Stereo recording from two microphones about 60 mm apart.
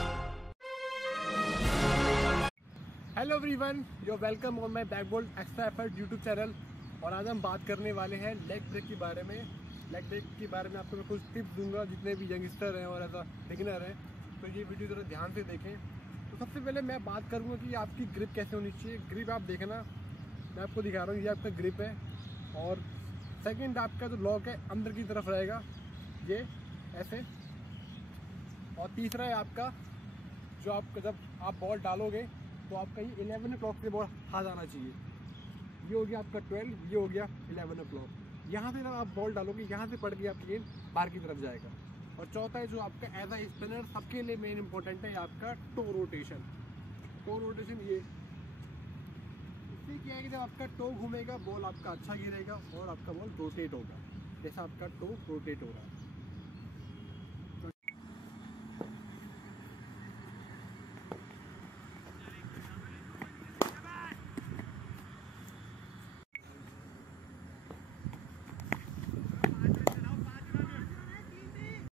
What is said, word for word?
Hello everyone, you are welcome on my बैकबोल्ट extra effort YouTube channel. और आज हम बात करने वाले हैं लेग ब्रेक के बारे में। लेग ब्रेक के बारे में आपको मैं कुछ टिप्स दूंगा, जितने भी यंगस्टर हैं और ऐसा बिगिनर हैं, तो ये वीडियो ज़रा ध्यान से देखें। तो सबसे पहले मैं बात करूँगा कि आपकी ग्रिप कैसे होनी चाहिए। ग्रिप आप देखना, मैं आपको दिखा रहा हूँ, ये आपका ग्रिप है। और सेकेंड, आपका जो लॉक है अंदर की तरफ रहेगा, ये ऐसे। और तीसरा है आपका जो आपका जब आप बॉल डालोगे तो आपका ये इलेवन ओ क्लॉक से बॉल हाथ आना चाहिए। ये हो गया आपका ट्वेल्व, ये हो गया इलेवन ओ क्लॉक। यहाँ से जब आप बॉल डालोगे, यहाँ से पड़ के आपकी गेंद बाहर की तरफ जाएगा। और चौथा है जो आपका एज अ स्पिनर सबके लिए मेन इंपॉर्टेंट है, आपका टो रोटेशन। टो रोटेशन ये इससे क्या है कि जब आपका टो घूमेगा बॉल आपका अच्छा गिरेगा और आपका बॉल रोटेट होगा, जैसा आपका टो रोटेट हो रहा है।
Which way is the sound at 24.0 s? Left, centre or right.
Left.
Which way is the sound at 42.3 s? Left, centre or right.
Left.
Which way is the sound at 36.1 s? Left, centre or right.
Left.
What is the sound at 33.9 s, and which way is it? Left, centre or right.
A man's voice, left.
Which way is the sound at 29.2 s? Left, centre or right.
Left.